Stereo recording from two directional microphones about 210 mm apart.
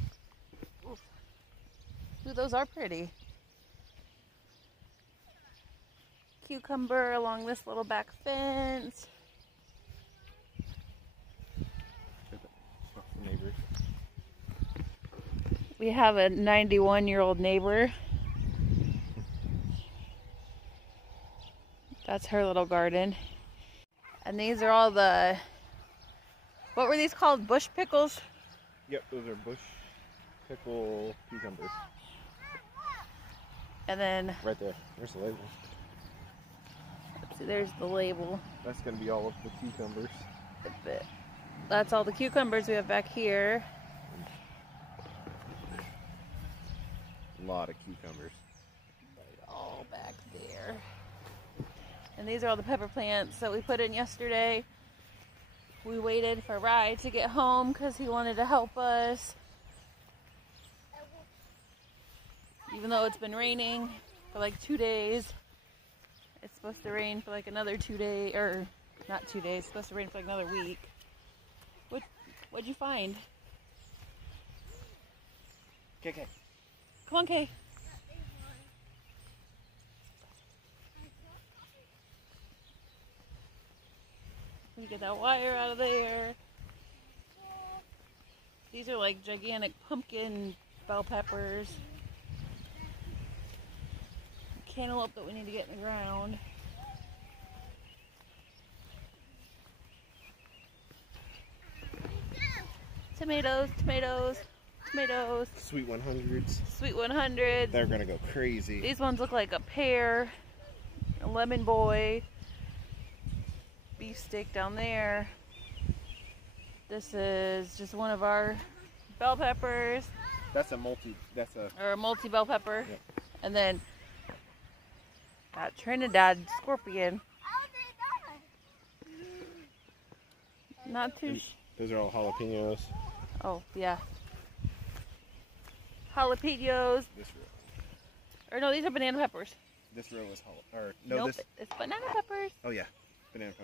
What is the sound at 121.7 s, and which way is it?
Speech, 5° left (ahead or behind).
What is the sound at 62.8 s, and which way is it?
A woman's voice, 25° right (ahead or behind).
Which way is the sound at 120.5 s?
25° left (ahead or behind).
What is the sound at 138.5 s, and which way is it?
Speech, 5° right (ahead or behind).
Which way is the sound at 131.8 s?
50° left (ahead or behind).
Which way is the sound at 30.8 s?
10° left (ahead or behind).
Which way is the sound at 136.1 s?
10° right (ahead or behind).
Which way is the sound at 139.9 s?
45° left (ahead or behind).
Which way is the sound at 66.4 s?
10° right (ahead or behind).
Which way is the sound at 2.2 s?
20° right (ahead or behind).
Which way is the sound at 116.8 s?
15° right (ahead or behind).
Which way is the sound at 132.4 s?
35° left (ahead or behind).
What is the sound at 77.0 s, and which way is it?
Speech, 35° right (ahead or behind).